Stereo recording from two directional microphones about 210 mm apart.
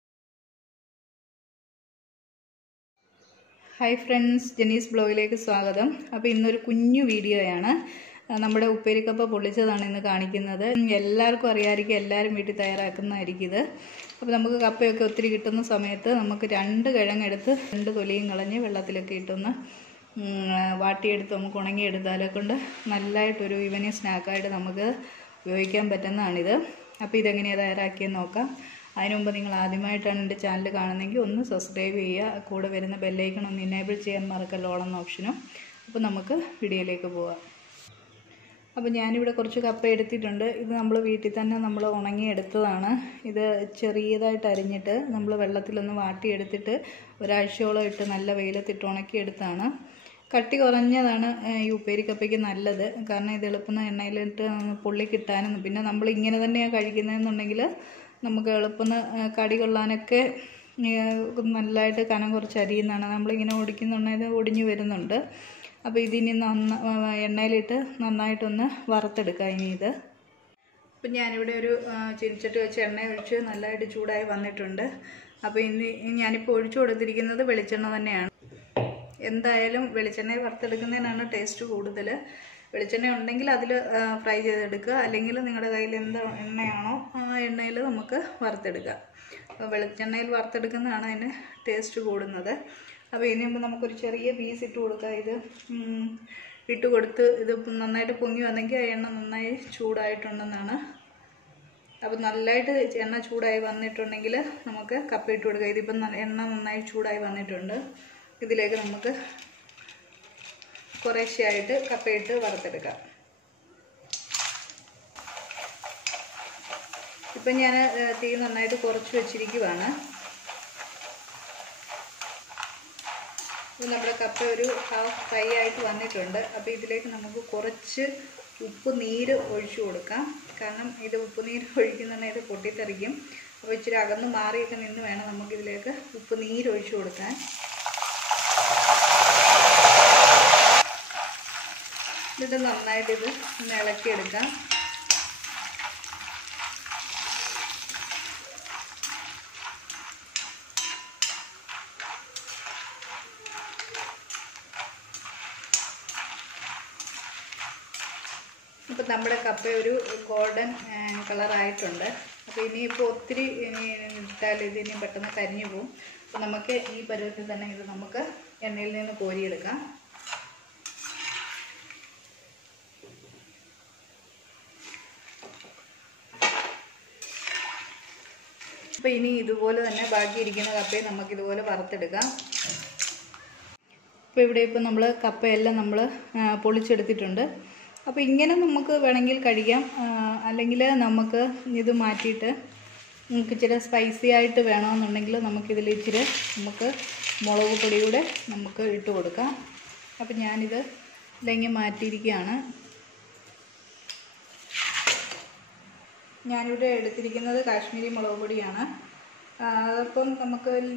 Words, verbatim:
Hi friends, Jenny's blog സ്വാഗതം. അപ്പോൾ ഇന്നൊരു കുഞ്ഞു വീഡിയോയാണ്. നമ്മുടെ ഉപ്പേരിക്കപ്പ പൊള്ളിച്ചതാണ് ഇന്ന് കാണിക്കുന്നത്. എല്ലാവർക്കും അറിയായിരിക്കും, എല്ലാവരും വീട്ടിൽ തയ്യാറാക്കുന്നതായിരിക്കും ഇത്. അപ്പോൾ നമുക്ക് കപ്പയൊക്കെ ഒത്തിരി കിട്ടുന്ന സമയത്ത് നമുക്ക് രണ്ട് കിഴങ്ങെടുത്ത് രണ്ട് തൊലിയും കളഞ്ഞ് വെള്ളത്തിലൊക്കെ ഇട്ടൊന്ന് വാട്ടിയെടുത്ത് നമുക്ക് ഉണങ്ങിയെടുത്താലെ കൊണ്ട് നല്ലതായിട്ടൊരു ഈവനിങ് സ്നാക്കായിട്ട് നമുക്ക് ഉപയോഗിക്കാൻ പറ്റുന്നതാണിത്. അപ്പോൾ ഇതെങ്ങനെയാണ് തയ്യാറാക്കിയെന്ന് നോക്കാം. അതിനു മുമ്പ് നിങ്ങൾ ആദ്യമായിട്ടാണ് എൻ്റെ ചാനൽ കാണുന്നതെങ്കിൽ ഒന്ന് സബ്സ്ക്രൈബ് ചെയ്യുക, കൂടെ വരുന്ന ബെല്ലൈക്കൺ ഒന്ന് ഇനേബിൾ ചെയ്യാൻ മറക്കല്ലോ ഓളെന്ന ഓപ്ഷനും. അപ്പോൾ നമുക്ക് വീഡിയോയിലേക്ക് പോകാം. അപ്പോൾ ഞാനിവിടെ കുറച്ച് കപ്പ എടുത്തിട്ടുണ്ട്. ഇത് നമ്മൾ വീട്ടിൽ തന്നെ നമ്മൾ ഉണങ്ങിയെടുത്തതാണ്. ഇത് ചെറിയതായിട്ട് അരിഞ്ഞിട്ട് നമ്മൾ വെള്ളത്തിലൊന്ന് വാട്ടിയെടുത്തിട്ട് ഒരാഴ്ചയോളം ഇട്ട് നല്ല വെയിലത്തിട്ട് ഉണക്കിയെടുത്താണ്. കട്ടി കുറഞ്ഞതാണ് ഈ ഉപ്പേരിക്കപ്പയ്ക്ക് നല്ലത്, കാരണം ഇത് എളുപ്പം എണ്ണയിലിട്ട് പൊള്ളി കിട്ടാനും പിന്നെ നമ്മൾ ഇങ്ങനെ തന്നെയാണ് കഴിക്കുന്നതെന്നുണ്ടെങ്കിൽ നമുക്ക് എളുപ്പം കടി കൊള്ളാനൊക്കെ നല്ലതായിട്ട് കനം കുറച്ച് അരിയുന്നതാണ്. നമ്മളിങ്ങനെ ഒടിക്കുന്നുണ്ടെങ്കിൽ ഒടിഞ്ഞു വരുന്നുണ്ട്. അപ്പോൾ ഇതിനി നന്ന എണ്ണയിലിട്ട് നന്നായിട്ടൊന്ന് വറുത്തെടുക്കാം. ഇനി ഇത് അപ്പം ഞാനിവിടെ ഒരു ചീനിച്ചട്ടി വെച്ച് എണ്ണ ഒഴിച്ച് നല്ലതായിട്ട് ചൂടായി വന്നിട്ടുണ്ട്. അപ്പോൾ ഇനി ഞാനിപ്പോൾ ഒഴിച്ചു കൊടുത്തിരിക്കുന്നത് വെളിച്ചെണ്ണ തന്നെയാണ്. എന്തായാലും വെളിച്ചെണ്ണ വറുത്തെടുക്കുന്നതിനാണ് ടേസ്റ്റ് കൂടുതൽ. വെളിച്ചെണ്ണ ഉണ്ടെങ്കിൽ അതിൽ ഫ്രൈ ചെയ്തെടുക്കുക, അല്ലെങ്കിൽ നിങ്ങളുടെ കയ്യിൽ എന്ത് എണ്ണയാണോ ആ എണ്ണയിൽ നമുക്ക് വറുത്തെടുക്കാം. അപ്പോൾ വെളിച്ചെണ്ണയിൽ വറുത്തെടുക്കുന്നതാണ് അതിന് ടേസ്റ്റ് കൂടുന്നത്. അപ്പോൾ ഇനി നമുക്കൊരു ചെറിയ പീസ് ഇട്ട് കൊടുക്കാം. ഇത് ഇട്ട് കൊടുത്ത് ഇത് നന്നായിട്ട് പൊങ്ങി വന്നെങ്കിൽ ആ എണ്ണ നന്നായി ചൂടായിട്ടുണ്ടെന്നാണ്. അപ്പോൾ നല്ലതായിട്ട് എണ്ണ ചൂടായി വന്നിട്ടുണ്ടെങ്കിൽ നമുക്ക് കപ്പ ഇട്ട് കൊടുക്കാം. ഇതിപ്പം എണ്ണ നന്നായി ചൂടായി വന്നിട്ടുണ്ട്. ഇതിലേക്ക് നമുക്ക് കുറേശ്ശെയായിട്ട് കപ്പയിട്ട് വറുത്തെടുക്കാം. ഇപ്പം ഞാൻ തീ നന്നായിട്ട് കുറച്ച് വെച്ചിരിക്കുവാണ്. നമ്മുടെ കപ്പ ഒരു ഹാഫ് ഫ്രൈ ആയിട്ട് വന്നിട്ടുണ്ട്. അപ്പോൾ ഇതിലേക്ക് നമുക്ക് കുറച്ച് ഉപ്പ് നീര് ഒഴിച്ചു കൊടുക്കാം. കാരണം ഇത് ഉപ്പ് നീര് ഒഴിക്കുന്നുണ്ടെങ്കിൽ ഇത് പൊട്ടിത്തെറിക്കും. അപ്പോൾ ഇച്ചിരി അകന്ന് മാറിയൊക്കെ നിന്ന് വേണം നമുക്കിതിലേക്ക് ഉപ്പ് നീര് ഒഴിച്ചു കൊടുക്കാൻ. ഇത് നന്നായിട്ട് ഇത് ഒന്ന് ഇളക്കിയെടുക്കാം. ഇപ്പം നമ്മുടെ കപ്പ ഒരു ഗോൾഡൻ കളറായിട്ടുണ്ട്. അപ്പോൾ ഇനിയിപ്പോൾ ഒത്തിരി ഇട്ടാൽ ഇതിനി പെട്ടെന്ന് കരിഞ്ഞു പോകും. അപ്പോൾ നമുക്ക് ഈ പരുവത്തിൽ തന്നെ ഇത് നമുക്ക് എണ്ണയിൽ നിന്ന് കോരിയെടുക്കാം. അപ്പോൾ ഇനി ഇതുപോലെ തന്നെ ബാക്കിയിരിക്കുന്ന കപ്പയെ നമുക്കിതുപോലെ വറുത്തെടുക്കാം. ഇപ്പോൾ ഇവിടെ ഇപ്പോൾ നമ്മൾ കപ്പയെല്ലാം നമ്മൾ പൊളിച്ചെടുത്തിട്ടുണ്ട്. അപ്പോൾ ഇങ്ങനെ നമുക്ക് വേണമെങ്കിൽ കഴിക്കാം, അല്ലെങ്കിൽ നമുക്ക് ഇത് മാറ്റിയിട്ട് നമുക്ക് ഇച്ചിരി സ്പൈസി ആയിട്ട് വേണമെന്നുണ്ടെങ്കിൽ നമുക്കിതിൽ ഇച്ചിരി നമുക്ക് മുളക് പൊടി കൂടെ നമുക്ക് ഇട്ട് കൊടുക്കാം. അപ്പോൾ ഞാനിത് ഇല്ലെങ്കിൽ മാറ്റിയിരിക്കുകയാണ്. ഞാനിവിടെ എടുത്തിരിക്കുന്നത് കാശ്മീരി മുളക് പൊടിയാണ്. അതപ്പം നമുക്ക്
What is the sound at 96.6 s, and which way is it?
A woman's voice, 55° left (ahead or behind).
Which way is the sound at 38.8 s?
45° left (ahead or behind).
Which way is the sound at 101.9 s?
50° left (ahead or behind).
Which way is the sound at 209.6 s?
50° left (ahead or behind).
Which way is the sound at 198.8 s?
45° left (ahead or behind).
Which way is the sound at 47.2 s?
45° left (ahead or behind).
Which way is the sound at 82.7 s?
45° left (ahead or behind).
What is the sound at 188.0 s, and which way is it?
A woman's voice, 45° left (ahead or behind).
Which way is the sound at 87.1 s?
55° left (ahead or behind).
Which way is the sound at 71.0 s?
50° left (ahead or behind).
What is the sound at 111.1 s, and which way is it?
A woman's voice, 50° left (ahead or behind).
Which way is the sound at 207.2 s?
55° left (ahead or behind).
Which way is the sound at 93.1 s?
50° left (ahead or behind).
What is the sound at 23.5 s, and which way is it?
Speech, 45° left (ahead or behind).